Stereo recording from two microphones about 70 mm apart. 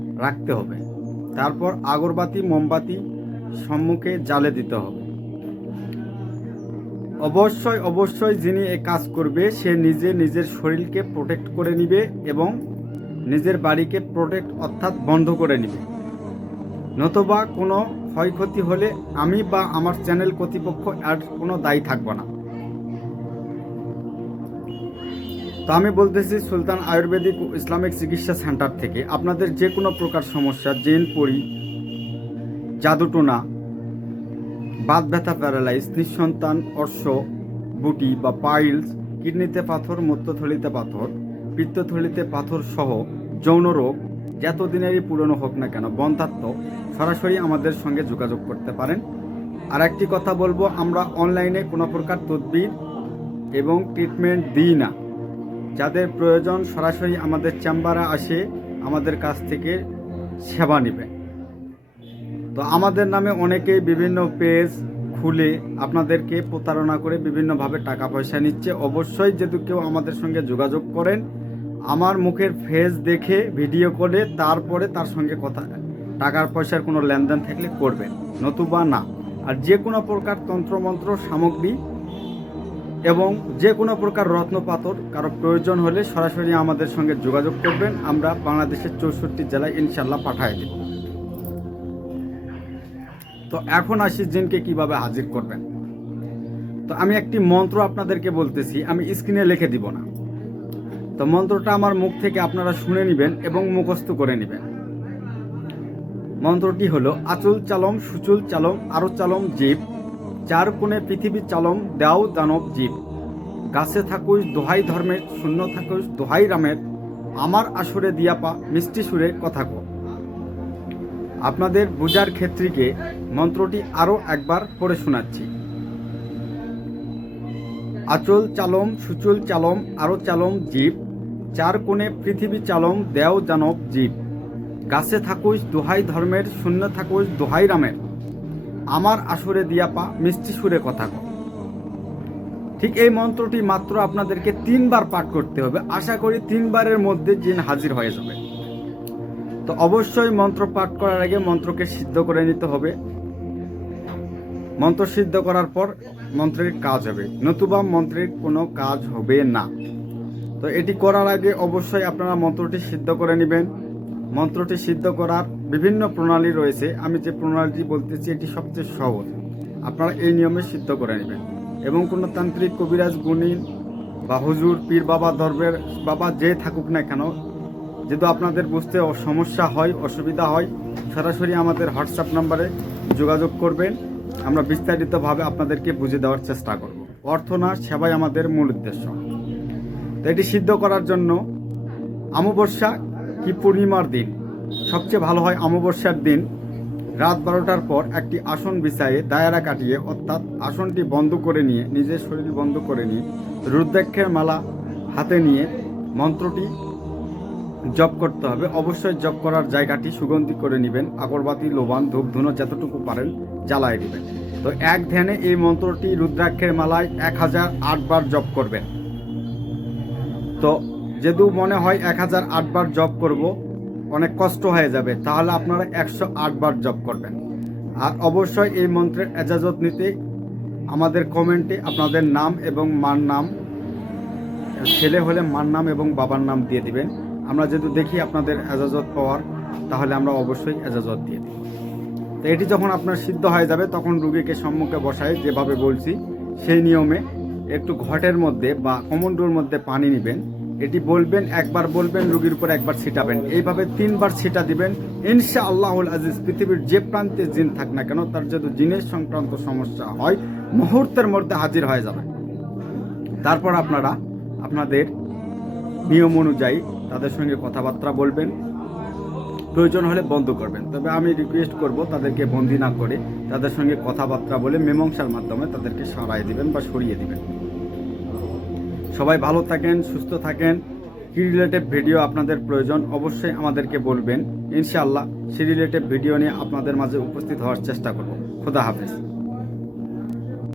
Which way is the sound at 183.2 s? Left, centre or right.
Right.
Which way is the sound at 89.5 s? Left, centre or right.
Right.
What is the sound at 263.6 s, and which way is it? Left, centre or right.
Speech, right.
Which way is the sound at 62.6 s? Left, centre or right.
Right.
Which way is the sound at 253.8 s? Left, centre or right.
Right.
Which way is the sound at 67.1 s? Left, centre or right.
Right.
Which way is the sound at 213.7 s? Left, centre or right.
Right.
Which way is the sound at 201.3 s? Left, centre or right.
Right.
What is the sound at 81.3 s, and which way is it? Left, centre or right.
Speech, right.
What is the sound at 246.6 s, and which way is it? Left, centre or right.
Speech, right.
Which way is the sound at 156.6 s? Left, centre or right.
Right.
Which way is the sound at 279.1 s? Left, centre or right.
Right.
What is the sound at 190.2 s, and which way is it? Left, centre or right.
Speech, right.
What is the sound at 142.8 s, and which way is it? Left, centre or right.
Speech, right.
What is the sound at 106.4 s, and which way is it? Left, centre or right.
Speech, right.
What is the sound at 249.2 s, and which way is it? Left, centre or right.
Speech, right.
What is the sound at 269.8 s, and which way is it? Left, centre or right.
A man's voice, right.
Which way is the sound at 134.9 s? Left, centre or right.
Right.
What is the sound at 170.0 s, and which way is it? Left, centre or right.
Speech, right.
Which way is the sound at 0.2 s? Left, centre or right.
Right.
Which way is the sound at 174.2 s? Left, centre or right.
Right.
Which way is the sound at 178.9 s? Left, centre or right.
Right.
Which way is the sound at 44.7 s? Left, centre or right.
Right.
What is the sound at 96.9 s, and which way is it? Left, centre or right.
Speech, right.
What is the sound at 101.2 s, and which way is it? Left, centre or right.
Speech, right.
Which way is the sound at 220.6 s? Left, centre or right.
Right.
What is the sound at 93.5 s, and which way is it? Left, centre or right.
Speech, right.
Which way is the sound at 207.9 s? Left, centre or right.
Right.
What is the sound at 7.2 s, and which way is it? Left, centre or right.
Speech, right.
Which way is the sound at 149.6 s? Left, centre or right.
Right.